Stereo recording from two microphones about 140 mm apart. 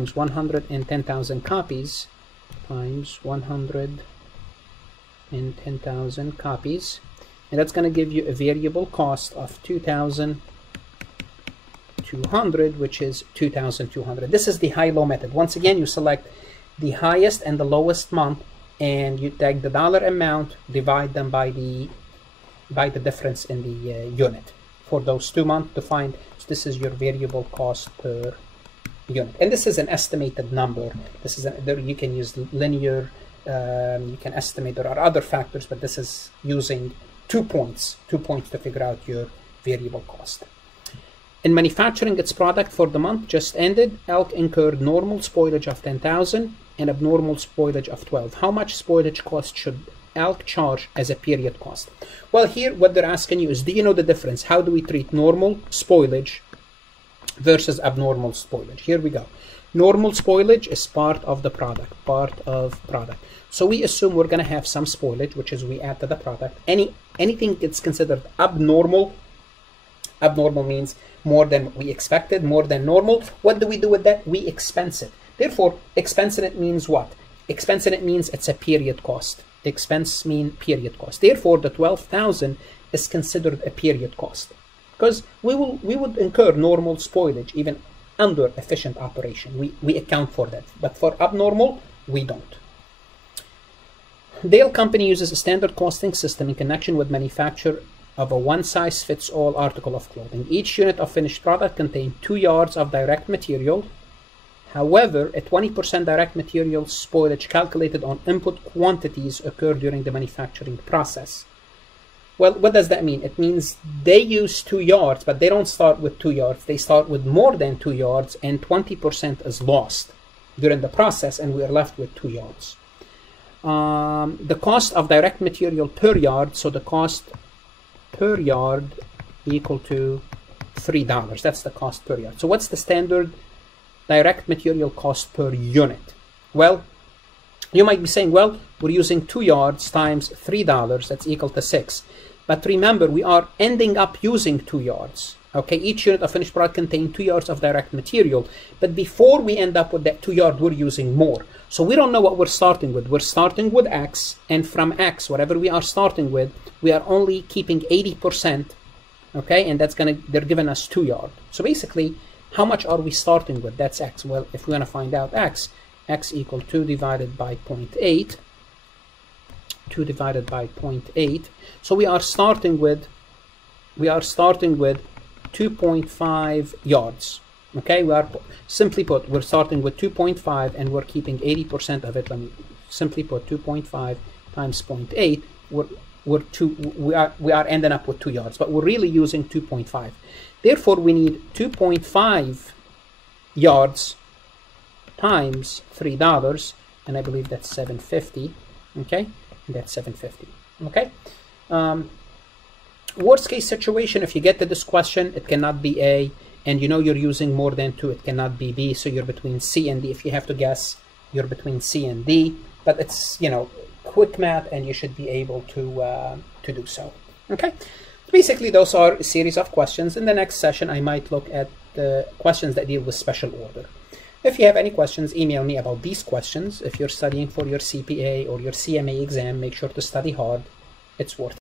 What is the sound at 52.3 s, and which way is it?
Speech, 45° right (ahead or behind).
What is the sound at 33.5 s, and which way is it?
Speech, 10° right (ahead or behind).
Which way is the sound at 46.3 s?
40° right (ahead or behind).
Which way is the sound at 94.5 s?
40° right (ahead or behind).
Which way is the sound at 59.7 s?
35° right (ahead or behind).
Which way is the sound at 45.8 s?
40° right (ahead or behind).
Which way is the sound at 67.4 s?
40° right (ahead or behind).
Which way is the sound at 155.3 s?
40° right (ahead or behind).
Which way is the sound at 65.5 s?
30° right (ahead or behind).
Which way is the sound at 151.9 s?
45° right (ahead or behind).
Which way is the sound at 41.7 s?
45° right (ahead or behind).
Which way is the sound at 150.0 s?
40° right (ahead or behind).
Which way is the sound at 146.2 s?
40° right (ahead or behind).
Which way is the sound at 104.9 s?
40° right (ahead or behind).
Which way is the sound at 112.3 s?
40° right (ahead or behind).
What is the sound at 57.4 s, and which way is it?
Speech, 40° right (ahead or behind).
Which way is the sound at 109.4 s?
15° right (ahead or behind).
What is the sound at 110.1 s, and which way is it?
Speech, 35° right (ahead or behind).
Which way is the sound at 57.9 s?
5° right (ahead or behind).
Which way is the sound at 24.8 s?
5° right (ahead or behind).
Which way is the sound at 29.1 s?
40° right (ahead or behind).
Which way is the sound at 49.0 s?
40° right (ahead or behind).